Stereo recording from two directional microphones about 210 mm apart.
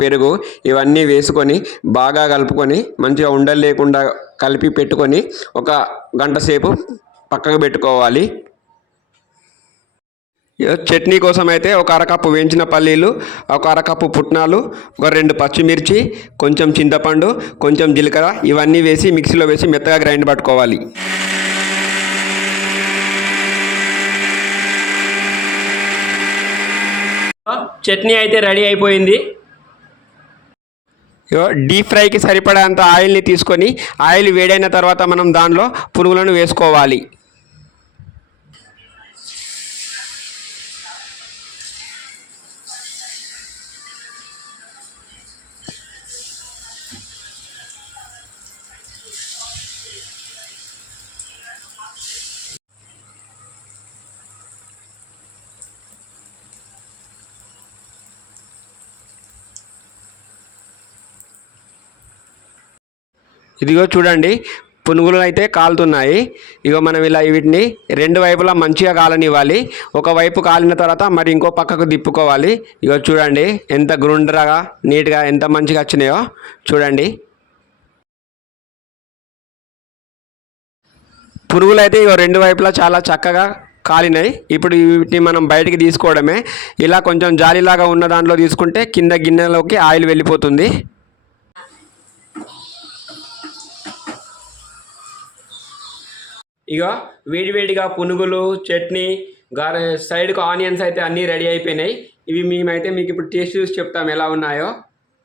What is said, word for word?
పెరుగు ఇవన్నీ వేసుకొని బాగా కలుపుకొని మంచిగా ఉండలు లేకుండా కలిపి పెట్టుకొని ఒక గంట సేపు పక్కకు పెట్టుకోవాలి. చట్నీ కోసం అయితే ఒక అరకప్పు వేయించిన పల్లీలు, ఒక అరకప్పు పుట్నాలు, ఒక రెండు పచ్చిమిర్చి, కొంచెం చింతపండు, కొంచెం జీలకర్ర ఇవన్నీ వేసి మిక్సీలో వేసి మెత్తగా గ్రైండ్ పట్టుకోవాలి. చట్నీ అయితే రెడీ అయిపోయింది. డీప్ ఫ్రైకి సరిపడేంత ఆయిల్ని తీసుకొని ఆయిల్ వేడైన తర్వాత మనం దానిలో పునుగులను వేసుకోవాలి. ఇదిగో చూడండి పునుగులు అయితే కాలుతున్నాయి. ఇగో మనం ఇలా వీటిని రెండు వైపులా మంచిగా కాలనివ్వాలి. ఒకవైపు కాలిన తర్వాత మరి ఇంకో పక్కకు తిప్పుకోవాలి. ఇగో చూడండి ఎంత గుండ్రగా నీట్గా ఎంత మంచిగా వచ్చినాయో చూడండి. పునుగులు అయితే ఇగో రెండు వైపులా చాలా చక్కగా కాలినాయి. ఇప్పుడు వీటిని మనం బయటికి తీసుకోవడమే. ఇలా కొంచెం జాలిలాగా ఉన్న దాంట్లో తీసుకుంటే కింద గిన్నెలోకి ఆయిల్ వెళ్ళిపోతుంది. ఇక వేడివేడిగా పునుగులు, చట్నీ, గారె, సైడ్కు ఆనియన్స్ అయితే అన్నీ రెడీ అయిపోయినాయి. ఇవి మేమైతే మీకు ఇప్పుడు టేస్ట్ చూసి చెప్తాం ఎలా ఉన్నాయో.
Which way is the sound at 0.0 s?
30° left (ahead or behind).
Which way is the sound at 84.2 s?
45° left (ahead or behind).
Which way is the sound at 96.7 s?
10° left (ahead or behind).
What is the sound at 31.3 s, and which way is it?
Speech, 40° left (ahead or behind).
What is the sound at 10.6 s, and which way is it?
A man's voice, 40° left (ahead or behind).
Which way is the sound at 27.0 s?
Centre (ahead or behind).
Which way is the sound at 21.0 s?
Centre (ahead or behind).